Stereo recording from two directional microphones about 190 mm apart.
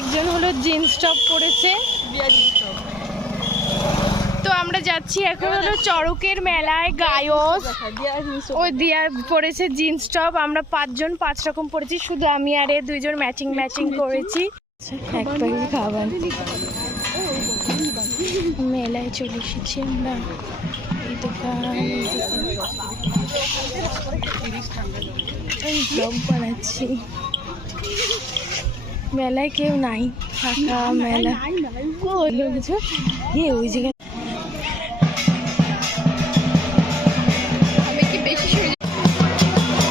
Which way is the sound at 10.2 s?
5° right (ahead or behind).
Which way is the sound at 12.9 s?
5° right (ahead or behind).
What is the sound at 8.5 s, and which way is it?
Speech, 50° right (ahead or behind).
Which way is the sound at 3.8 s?
25° left (ahead or behind).